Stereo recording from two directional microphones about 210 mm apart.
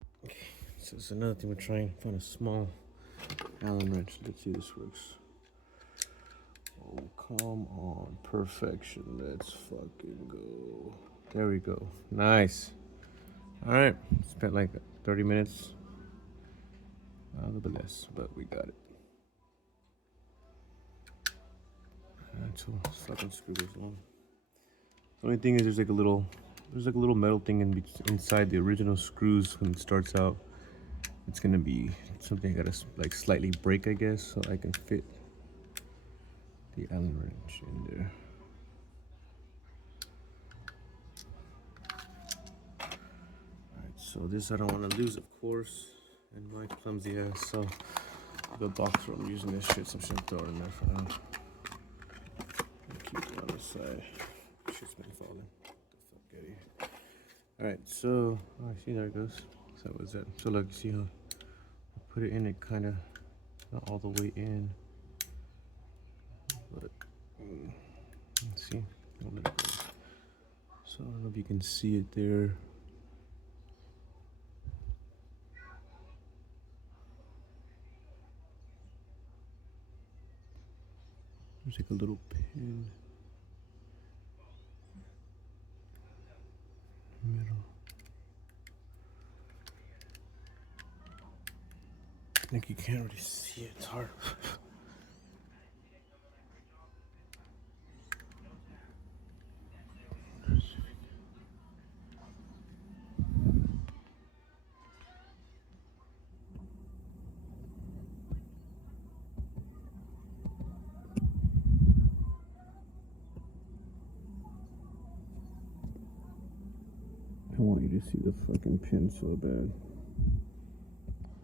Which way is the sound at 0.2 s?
40° right (ahead or behind).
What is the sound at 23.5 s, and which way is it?
Speech, 50° right (ahead or behind).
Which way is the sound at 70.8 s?
40° right (ahead or behind).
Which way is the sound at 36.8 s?
45° right (ahead or behind).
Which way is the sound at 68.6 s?
45° right (ahead or behind).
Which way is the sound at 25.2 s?
40° right (ahead or behind).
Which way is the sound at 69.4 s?
10° right (ahead or behind).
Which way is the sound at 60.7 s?
50° right (ahead or behind).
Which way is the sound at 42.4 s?
10° right (ahead or behind).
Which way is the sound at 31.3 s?
50° right (ahead or behind).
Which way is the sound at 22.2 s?
40° right (ahead or behind).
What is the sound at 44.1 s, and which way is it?
Speech, 40° right (ahead or behind).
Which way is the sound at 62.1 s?
45° right (ahead or behind).